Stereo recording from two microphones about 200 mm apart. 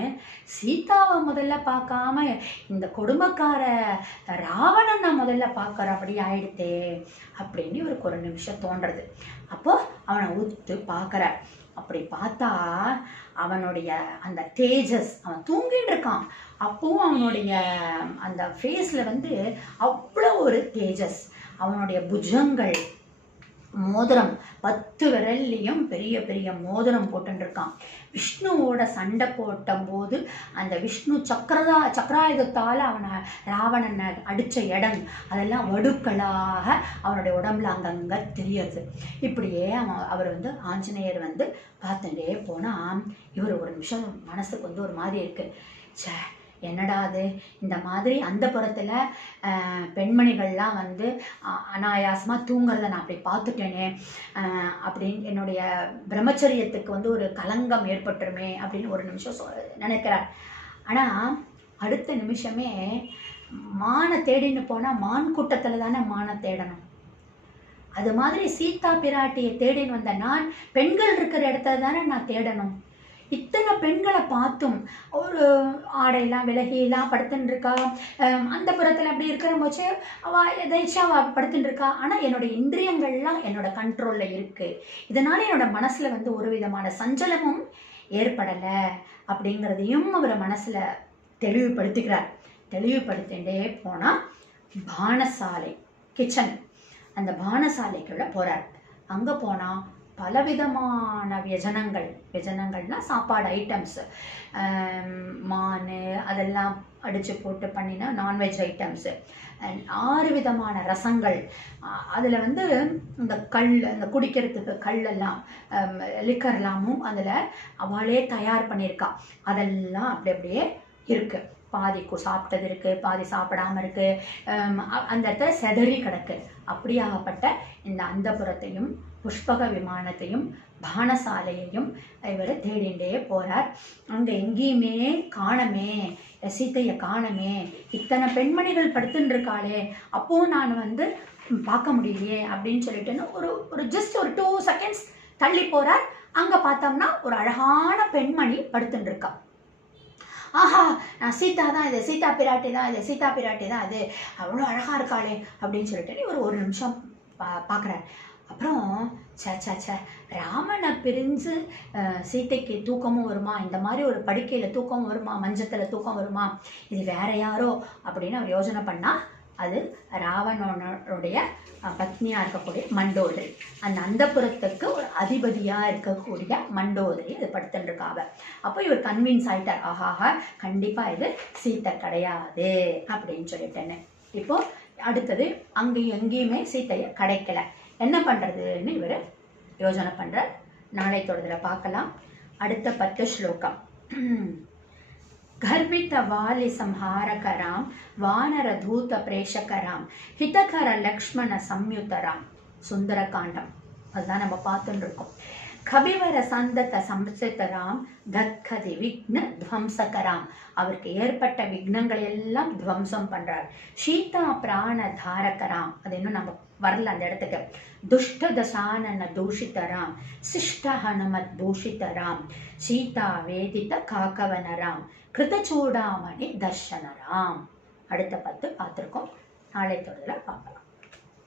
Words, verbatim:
சீதாவை முதல்ல பார்க்காம இந்த கொடுமைக்கார ராவணன் நான் முதல்ல பார்க்கறபடி ஆயிடுத்தே அப்படின்னு இவருக்கு ஒரு நிமிஷம் தோன்றது. அப்போ அவனை உத்து பார்க்கற. அப்படி பார்த்தா அவனுடைய அந்த தேஜஸ், அவன் தூங்கிட்டு இருக்கான், அப்பவும் அவனுடைய அந்த ஃபேஸில் வந்து அவ்வளோ ஒரு தேஜஸ். அவனுடைய புஜங்கள், மோதிரம், பத்து விரல்லையும் பெரிய பெரிய மோதிரம் போட்டுருக்கான். விஷ்ணுவோட சண்டை போட்ட போது அந்த விஷ்ணு சக்கரதா சக்கராயுதத்தால் அவனை ராவணனை அடித்த இடம் அதெல்லாம் வடுக்களாக அவனுடைய உடம்புல அங்கங்கே தெரியுது. இப்படியே அவன் அவர் வந்து ஆஞ்சநேயர் வந்து பார்த்துட்டே போனால் இவர் ஒரு நிமிஷம் மனசுக்கு வந்து ஒரு மாதிரி இருக்குது. சே, என்னடா அது, இந்த மாதிரி அந்த புறத்தில் பெண்மணிகள்லாம் வந்து அனாயாசமாக தூங்குறத நான் அப்படி பார்த்துட்டேனே, அப்படின்னு என்னுடைய பிரம்மச்சரியத்துக்கு வந்து ஒரு கலங்கம் ஏற்பட்டுருமே அப்படின்னு ஒரு நிமிஷம் சொ நினைக்கிறார். ஆனால் அடுத்த நிமிஷமே மானை தேடின்னு போனால் மான் கூட்டத்தில் தானே மானை தேடணும். அது மாதிரி சீதா பிராட்டியை தேடின்னு வந்த நான் பெண்கள் இருக்கிற இடத்துல தானே நான் தேடணும். இத்தனை பெண்களை பார்த்தும் ஒரு ஆடையெல்லாம் விலகிலாம் படுத்துன்னு இருக்கா, அந்த புறத்தில் அப்படி இருக்கிற போச்சு அவள் எதாச்சும் அவள் படுத்துட்டு இருக்கா. ஆனால் என்னோடய இந்திரியங்கள்லாம் என்னோட கண்ட்ரோலில் இருக்குது. இதனால் என்னோட மனசில் வந்து ஒரு விதமான சஞ்சலமும் ஏற்படலை அப்படிங்கிறதையும் அவரை மனசில் தெளிவுபடுத்திக்கிறார். தெளிவுபடுத்திகிட்டே போனால் பானசாலை, கிச்சன், அந்த பானசாலைக்குள்ளே போகிறார். அங்கே போனால் பலவிதமான வியஜனங்கள், வியஜனங்கள்னால் சாப்பாடு ஐட்டம்ஸ், மான் அதெல்லாம் அடித்து போட்டு பண்ணினா நான்வெஜ் ஐட்டம்ஸு, ஆறு விதமான ரசங்கள், அதில் வந்து இந்த கல், இந்த குடிக்கிறதுக்கு கல்லெல்லாம் லிக்கர்லாமும் அதில் அவளே தயார் பண்ணியிருக்கா. அதெல்லாம் அப்படி அப்படியே இருக்குது. பாதி சாப்பிட்டது இருக்குது, பாதி சாப்பிடாமல் இருக்குது, அந்த இடத்துல செதறி கிடக்கு. அப்படியாகப்பட்ட இந்த அந்தபுரத்தையும் புஷ்பக விமானத்தையும் பானசாலையையும் இவர் தேடிண்டே போகிறார். அங்கே எங்கேயுமே காணமே, சீத்தையை காணமே, இத்தனை பெண்மணிகள் படுத்துன்னு இருக்காளே, அப்போது நான் வந்து பார்க்க முடியலையே அப்படின்னு சொல்லிட்டுன்னு ஒரு ஒரு ஜஸ்ட் ஒரு டூ செகண்ட்ஸ் தள்ளி போகிறார். அங்கே பார்த்தோம்னா ஒரு அழகான பெண்மணி படுத்துன்னு இருக்கா. ஆஹா, நான் சீதா தான் இது, சீதா பிராட்டி தான் இது, சீதா பிராட்டி தான் அது, அவ்வளோ அழகாக இருக்காளே அப்படின்னு சொல்லிட்டு இவர் ஒரு நிமிஷம் பா பார்க்குறார். அப்புறம் சே சே சே ராமனை பிரிஞ்சு சீத்தைக்கு தூக்கமும் வருமா, இந்த மாதிரி ஒரு படுக்கையில் தூக்கம் வருமா, மஞ்சத்தில் தூக்கம் வருமா, இது வேற யாரோ அப்படின்னு அவர் யோசனை பண்ணால் அது ராவணனுடைய பத்னியாக இருக்கக்கூடிய மண்டோதரி. அந்த அந்தப்புறத்துக்கு ஒரு அதிபதியாக இருக்கக்கூடிய மண்டோதரி அது படுத்துட்டுருக்காங்க. அப்போ இவர் கன்வின்ஸ் ஆகிட்டார், ஆஹாஹா கண்டிப்பாக இது சீத்தை கிடையாது அப்படின்னு சொல்லிட்டேன்னு. இப்போது அடுத்தது அங்கேயும் எங்கேயுமே சீத்தையை கிடைக்கல, என்ன பண்ணுறதுன்னு இவர் யோசனை பண்ணுறார். நாளை தொடர்தில் பார்க்கலாம். அடுத்த பத்து ஸ்லோகம். गर्भित वालि संहारकरां वानर धूत प्रेषकरां हितकर लक्ष्मण संयुतरां सुंदरकांडम அதுதான் நம்ம பார்த்துட்டு இருக்கோம். கபிவர சந்தத சம்சிதராம் தக்கதி விக்ன துவம்சகராம், அவருக்கு ஏற்பட்ட விக்னங்களை எல்லாம் துவம்சம் பண்றார். சீதா பிராண தாரகராம், அது இன்னும் நம்ம வரல அந்த இடத்துக்கு. துஷ்ட தசானன தூஷிதராம் சிஷ்ட ஹனுமத் பூஷிதராம் சீதா வேதித காக்கவனராம் கிருதச்சூடாமணி தர்ஷனராம். அடுத்த பத்து பார்த்துருக்கோம். நாளை தொடர்ல பார்க்கலாம்.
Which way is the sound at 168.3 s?
15° left (ahead or behind).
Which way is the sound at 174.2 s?
15° left (ahead or behind).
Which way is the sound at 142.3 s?
15° left (ahead or behind).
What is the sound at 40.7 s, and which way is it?
A woman's voice, 10° left (ahead or behind).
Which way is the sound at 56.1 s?
15° left (ahead or behind).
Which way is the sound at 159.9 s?
15° left (ahead or behind).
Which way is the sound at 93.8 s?
15° left (ahead or behind).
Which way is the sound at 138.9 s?
10° left (ahead or behind).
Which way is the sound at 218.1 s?
15° left (ahead or behind).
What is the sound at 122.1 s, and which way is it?
Speech, 15° left (ahead or behind).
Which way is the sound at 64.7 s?
15° left (ahead or behind).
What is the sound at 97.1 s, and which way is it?
A woman's voice, 15° left (ahead or behind).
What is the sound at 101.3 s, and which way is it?
A woman's voice, 10° left (ahead or behind).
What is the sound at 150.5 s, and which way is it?
A woman's voice, 15° left (ahead or behind).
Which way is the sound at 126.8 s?
15° left (ahead or behind).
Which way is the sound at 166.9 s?
10° left (ahead or behind).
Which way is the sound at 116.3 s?
15° left (ahead or behind).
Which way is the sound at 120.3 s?
15° left (ahead or behind).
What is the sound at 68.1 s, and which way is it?
Speech, 15° left (ahead or behind).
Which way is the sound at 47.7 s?
15° left (ahead or behind).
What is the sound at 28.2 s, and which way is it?
A woman's voice, 15° left (ahead or behind).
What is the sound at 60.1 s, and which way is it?
Speech, 15° left (ahead or behind).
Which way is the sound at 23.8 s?
10° left (ahead or behind).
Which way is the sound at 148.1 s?
15° left (ahead or behind).